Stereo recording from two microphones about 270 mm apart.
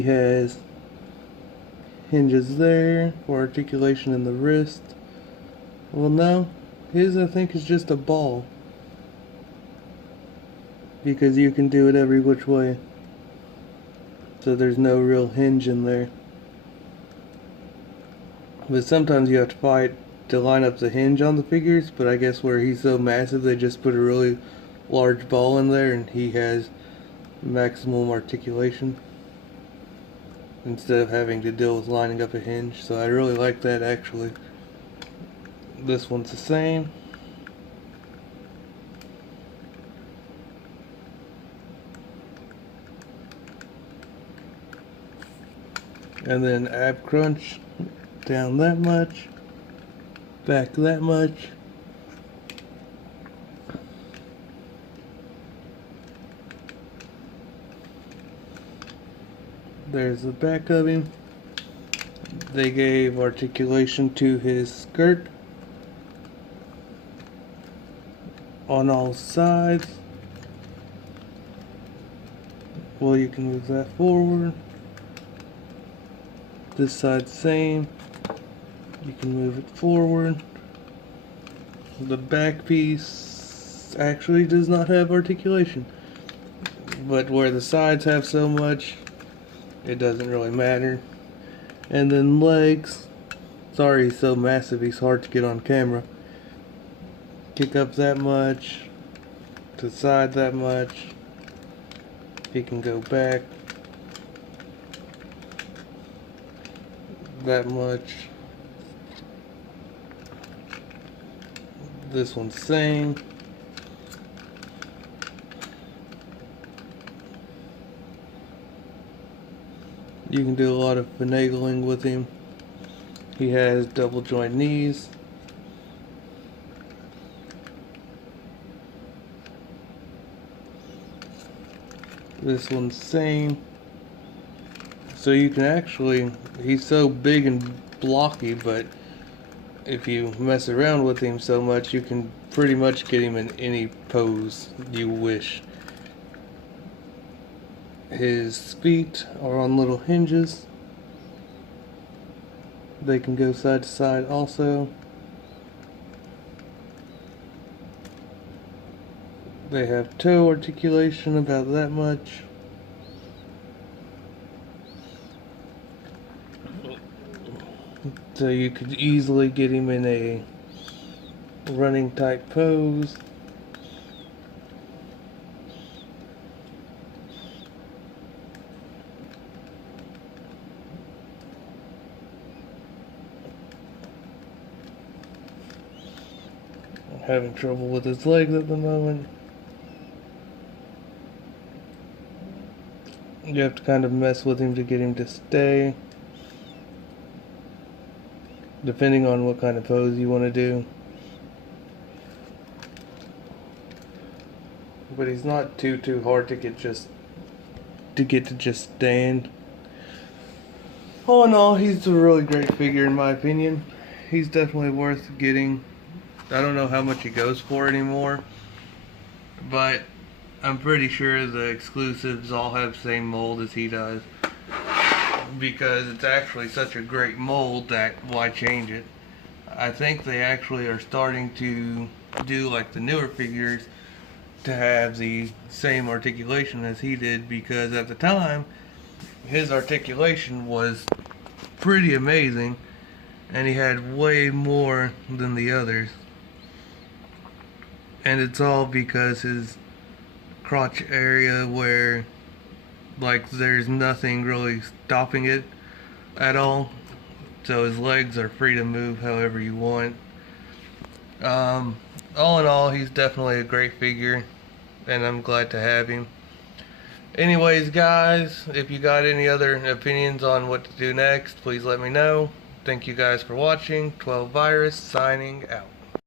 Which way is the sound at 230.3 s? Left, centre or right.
Centre.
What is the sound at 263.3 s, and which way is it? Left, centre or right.
Speech, left.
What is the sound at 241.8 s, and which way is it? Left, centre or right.
Speech, centre.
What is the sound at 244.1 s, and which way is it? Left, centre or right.
Speech, left.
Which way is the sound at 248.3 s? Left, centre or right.
Left.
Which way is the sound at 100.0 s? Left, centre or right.
Centre.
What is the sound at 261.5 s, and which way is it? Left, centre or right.
Speech, left.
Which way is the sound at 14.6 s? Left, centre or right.
Centre.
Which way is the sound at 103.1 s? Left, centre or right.
Centre.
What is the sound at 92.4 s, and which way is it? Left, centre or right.
Speech, centre.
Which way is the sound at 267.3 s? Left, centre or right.
Centre.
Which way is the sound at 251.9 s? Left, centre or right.
Centre.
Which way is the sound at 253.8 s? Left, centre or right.
Left.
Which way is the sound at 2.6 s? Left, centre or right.
Centre.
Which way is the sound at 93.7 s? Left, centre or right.
Centre.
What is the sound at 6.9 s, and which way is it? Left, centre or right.
Speech, centre.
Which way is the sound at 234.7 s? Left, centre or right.
Left.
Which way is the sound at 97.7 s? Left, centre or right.
Centre.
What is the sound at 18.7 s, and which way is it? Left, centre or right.
Speech, centre.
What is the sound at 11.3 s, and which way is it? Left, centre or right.
Speech, centre.